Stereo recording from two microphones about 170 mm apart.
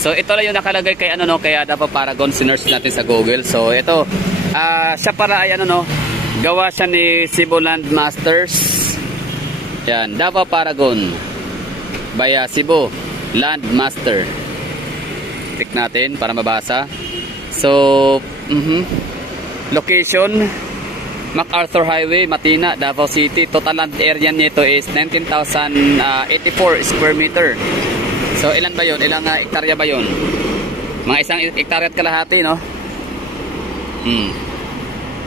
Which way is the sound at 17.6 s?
25° right (ahead or behind).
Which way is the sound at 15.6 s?
20° right (ahead or behind).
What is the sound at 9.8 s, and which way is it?
Speech, 25° right (ahead or behind).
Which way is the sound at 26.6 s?
15° right (ahead or behind).